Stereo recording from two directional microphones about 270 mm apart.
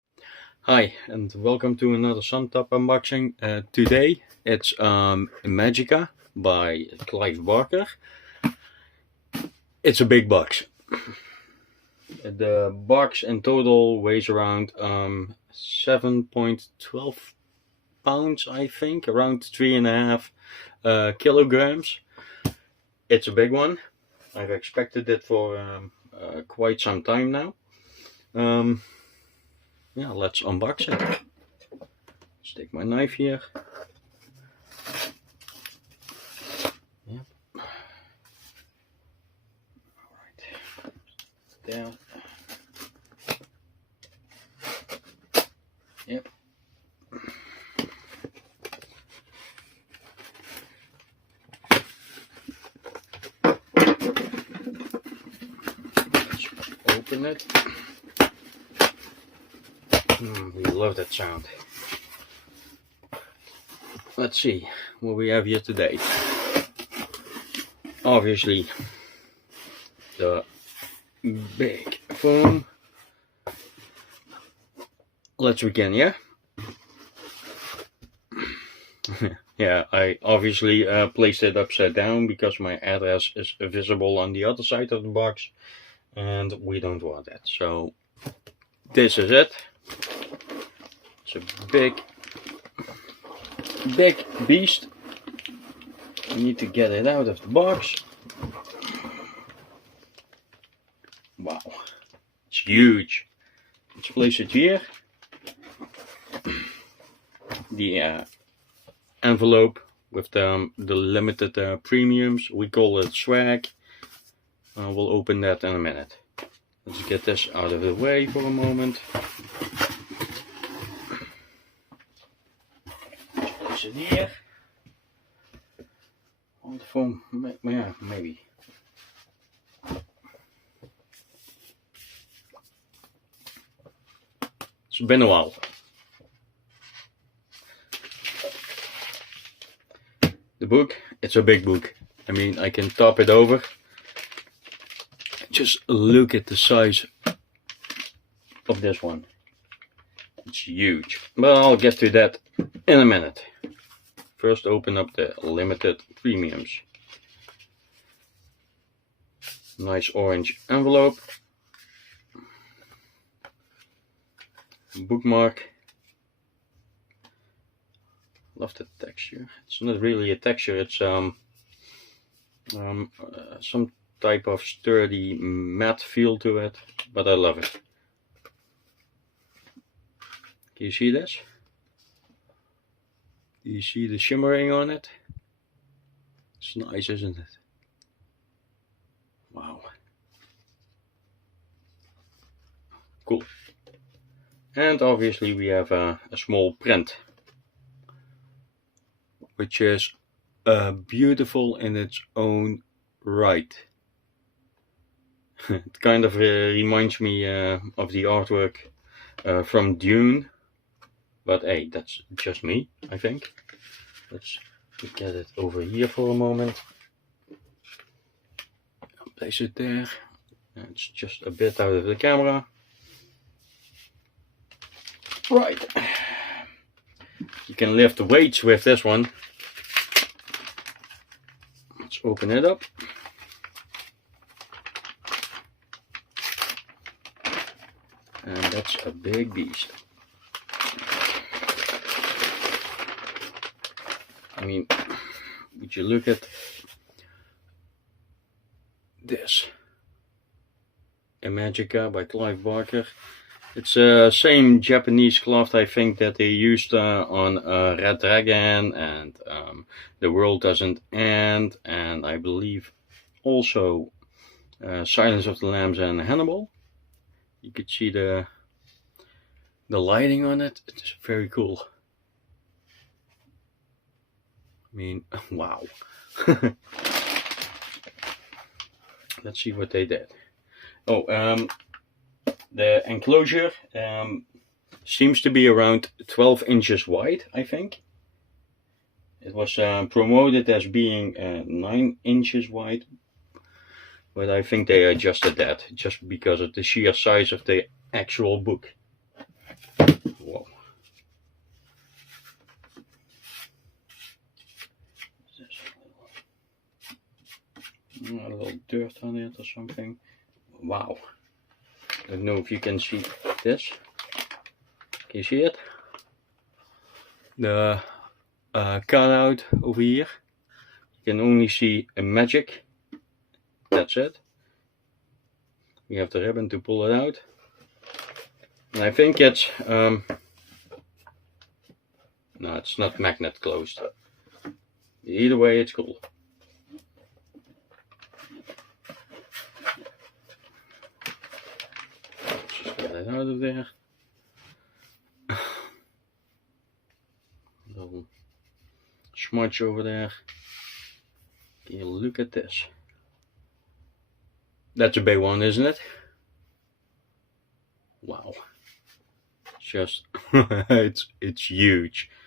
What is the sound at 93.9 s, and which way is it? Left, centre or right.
Speech, centre.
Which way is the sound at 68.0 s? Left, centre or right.
Left.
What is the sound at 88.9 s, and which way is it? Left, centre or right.
Speech, left.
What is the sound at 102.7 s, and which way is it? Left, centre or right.
Speech, left.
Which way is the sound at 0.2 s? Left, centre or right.
Left.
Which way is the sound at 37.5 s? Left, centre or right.
Left.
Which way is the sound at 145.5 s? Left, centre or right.
Left.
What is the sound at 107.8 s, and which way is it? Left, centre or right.
Speech, left.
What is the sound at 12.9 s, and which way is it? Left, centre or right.
Speech, left.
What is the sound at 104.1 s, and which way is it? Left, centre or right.
Speech, left.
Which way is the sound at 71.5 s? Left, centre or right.
Left.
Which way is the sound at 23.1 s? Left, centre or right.
Left.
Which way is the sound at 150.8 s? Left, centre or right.
Left.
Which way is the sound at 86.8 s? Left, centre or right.
Left.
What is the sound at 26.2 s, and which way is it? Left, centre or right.
Speech, left.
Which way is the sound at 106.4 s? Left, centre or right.
Left.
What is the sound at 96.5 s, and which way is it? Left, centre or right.
Speech, left.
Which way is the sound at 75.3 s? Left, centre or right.
Left.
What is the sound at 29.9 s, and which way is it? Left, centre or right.
Speech, left.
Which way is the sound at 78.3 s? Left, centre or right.
Left.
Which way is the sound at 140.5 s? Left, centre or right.
Left.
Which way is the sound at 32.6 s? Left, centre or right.
Left.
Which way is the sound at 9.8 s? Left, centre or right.
Left.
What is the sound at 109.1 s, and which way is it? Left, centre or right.
Speech, left.